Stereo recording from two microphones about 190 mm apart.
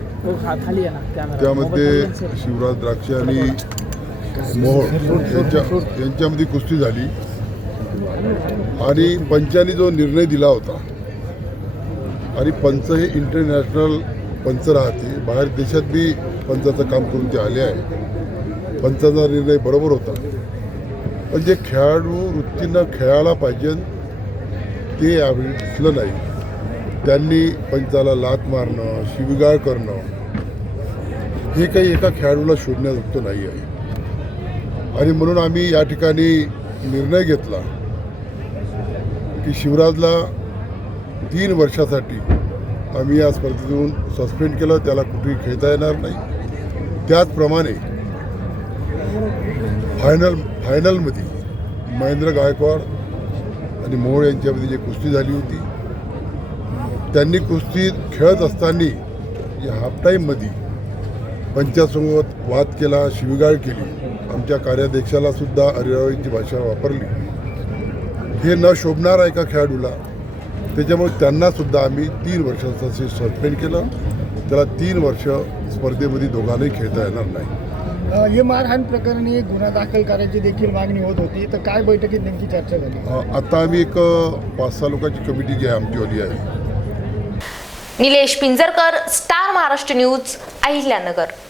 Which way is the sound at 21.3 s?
5° left (ahead or behind).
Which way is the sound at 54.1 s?
Centre (ahead or behind).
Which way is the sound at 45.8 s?
5° left (ahead or behind).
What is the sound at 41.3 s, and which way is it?
Speech, 5° left (ahead or behind).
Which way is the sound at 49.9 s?
5° left (ahead or behind).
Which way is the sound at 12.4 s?
5° left (ahead or behind).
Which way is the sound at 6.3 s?
40° left (ahead or behind).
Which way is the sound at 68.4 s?
5° left (ahead or behind).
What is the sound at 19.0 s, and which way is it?
Speech, 5° left (ahead or behind).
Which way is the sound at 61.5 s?
5° left (ahead or behind).